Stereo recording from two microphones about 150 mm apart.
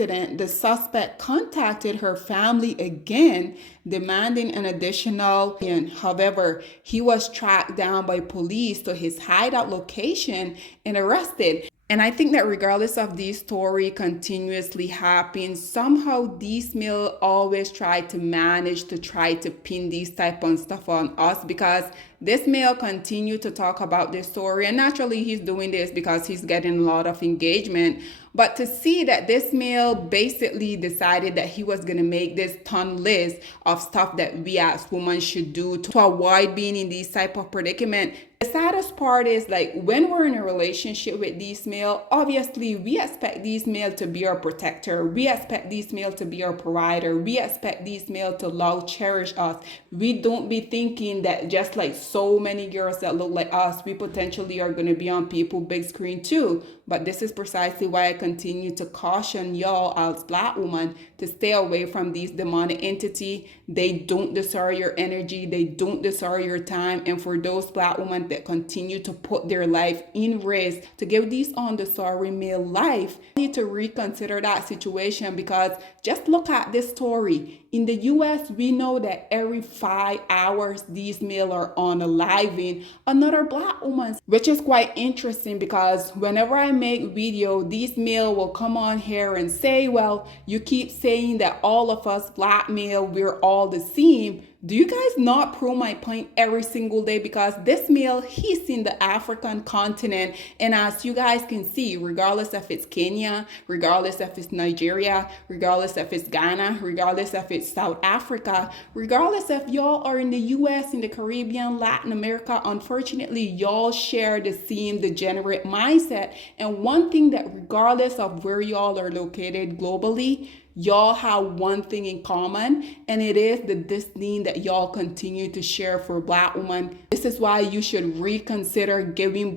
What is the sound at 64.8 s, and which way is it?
Speech, 45° left (ahead or behind).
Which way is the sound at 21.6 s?
60° left (ahead or behind).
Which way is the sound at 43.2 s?
45° left (ahead or behind).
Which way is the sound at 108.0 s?
50° left (ahead or behind).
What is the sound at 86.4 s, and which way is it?
Speech, 45° left (ahead or behind).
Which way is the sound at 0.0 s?
50° left (ahead or behind).